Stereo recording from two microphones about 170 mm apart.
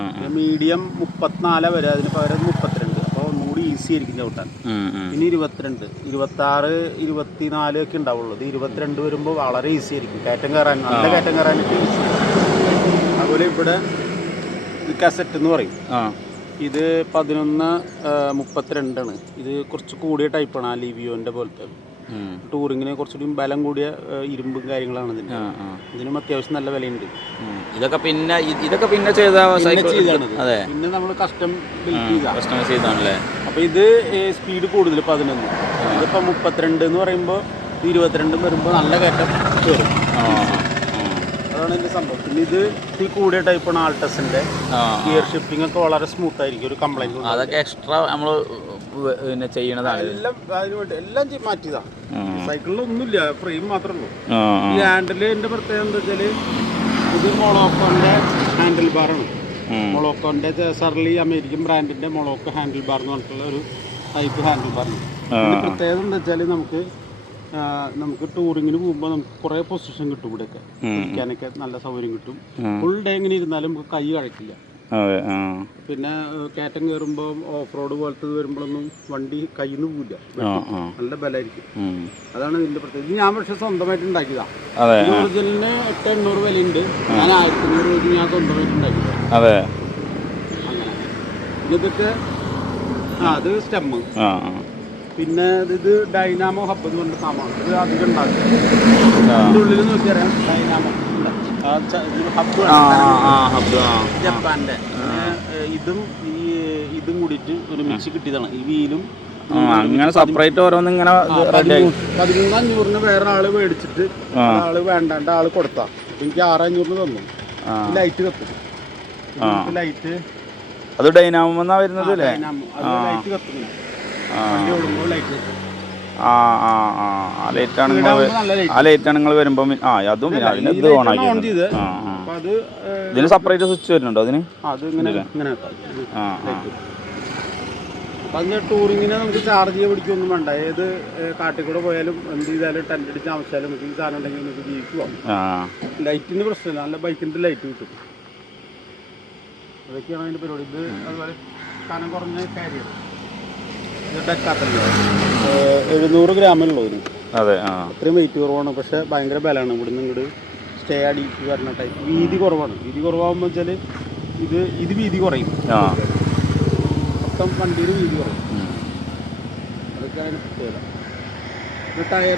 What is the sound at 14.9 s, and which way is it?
Speech, 5° left (ahead or behind).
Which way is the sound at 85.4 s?
30° left (ahead or behind).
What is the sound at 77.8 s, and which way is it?
Speech, 25° left (ahead or behind).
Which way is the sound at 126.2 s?
Centre (ahead or behind).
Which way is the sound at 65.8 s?
25° left (ahead or behind).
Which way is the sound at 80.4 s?
5° left (ahead or behind).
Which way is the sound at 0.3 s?
20° left (ahead or behind).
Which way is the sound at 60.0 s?
50° left (ahead or behind).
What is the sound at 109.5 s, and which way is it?
Speech, 5° right (ahead or behind).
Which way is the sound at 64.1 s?
35° left (ahead or behind).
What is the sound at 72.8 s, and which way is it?
Speech, 35° left (ahead or behind).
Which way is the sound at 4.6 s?
Centre (ahead or behind).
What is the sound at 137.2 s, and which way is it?
Lawn mower, 55° right (ahead or behind).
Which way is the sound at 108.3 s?
35° right (ahead or behind).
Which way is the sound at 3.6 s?
20° left (ahead or behind).